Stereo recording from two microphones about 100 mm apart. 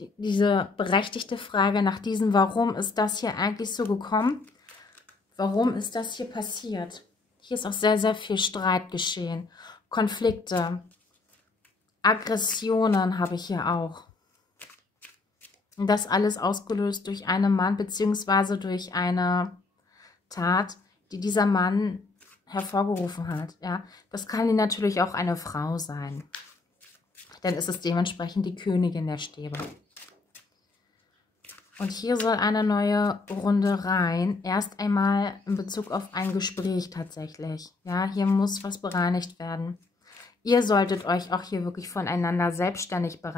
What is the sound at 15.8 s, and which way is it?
A woman's voice, 45° left (ahead or behind).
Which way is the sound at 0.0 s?
50° left (ahead or behind).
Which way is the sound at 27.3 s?
40° left (ahead or behind).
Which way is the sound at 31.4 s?
20° left (ahead or behind).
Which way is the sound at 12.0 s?
40° left (ahead or behind).